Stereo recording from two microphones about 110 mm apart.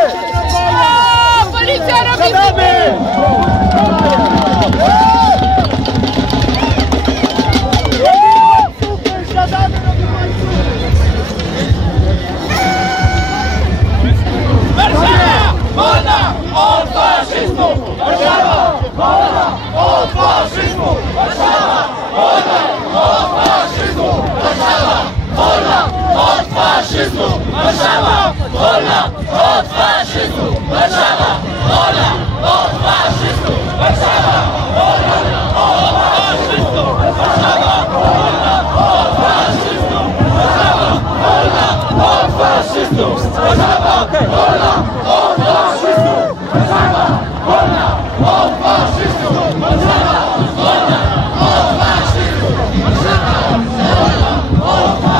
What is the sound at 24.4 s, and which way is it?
Crowd, 60° right (ahead or behind).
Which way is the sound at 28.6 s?
50° right (ahead or behind).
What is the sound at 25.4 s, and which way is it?
Battle cry, 45° right (ahead or behind).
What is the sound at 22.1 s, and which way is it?
Battle cry, 50° right (ahead or behind).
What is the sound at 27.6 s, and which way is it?
Crowd, 40° right (ahead or behind).